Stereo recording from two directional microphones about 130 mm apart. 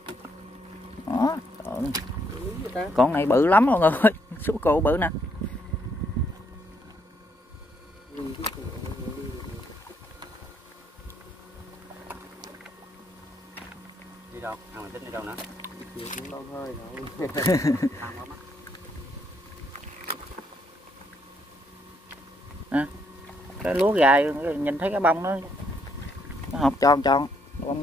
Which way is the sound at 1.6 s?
15° left (ahead or behind).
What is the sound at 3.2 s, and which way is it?
Speech, 15° left (ahead or behind).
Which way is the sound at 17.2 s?
25° left (ahead or behind).